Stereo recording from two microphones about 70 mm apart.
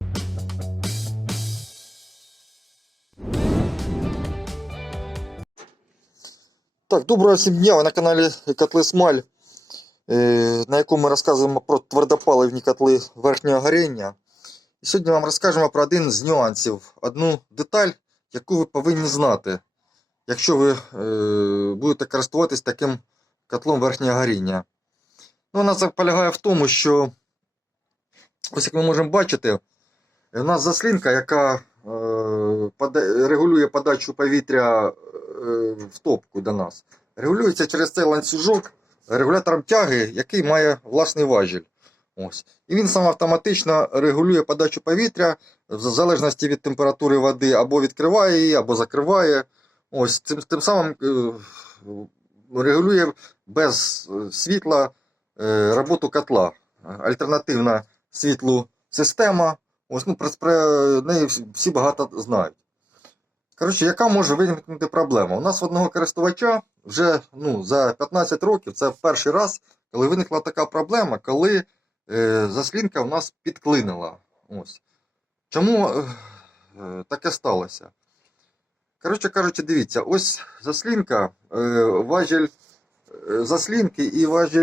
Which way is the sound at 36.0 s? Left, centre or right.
Centre.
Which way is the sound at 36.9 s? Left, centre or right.
Centre.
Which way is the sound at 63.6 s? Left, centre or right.
Right.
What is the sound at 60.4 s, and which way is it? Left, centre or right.
Speech, centre.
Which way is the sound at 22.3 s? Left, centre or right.
Left.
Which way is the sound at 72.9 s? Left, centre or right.
Centre.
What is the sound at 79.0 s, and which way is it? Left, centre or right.
Speech, centre.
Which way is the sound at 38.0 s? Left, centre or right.
Centre.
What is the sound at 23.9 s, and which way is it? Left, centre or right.
Speech, left.